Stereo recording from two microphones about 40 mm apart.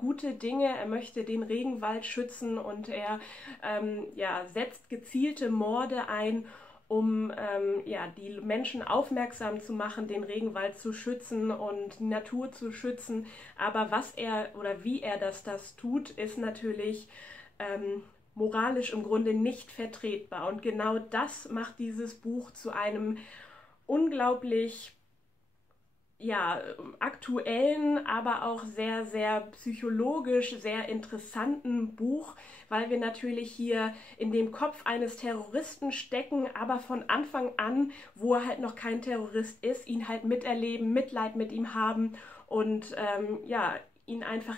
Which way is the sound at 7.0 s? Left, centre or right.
Left.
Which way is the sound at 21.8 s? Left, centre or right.
Left.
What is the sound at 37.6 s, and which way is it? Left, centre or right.
Speech, left.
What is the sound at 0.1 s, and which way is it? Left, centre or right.
Speech, left.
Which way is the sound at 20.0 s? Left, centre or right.
Left.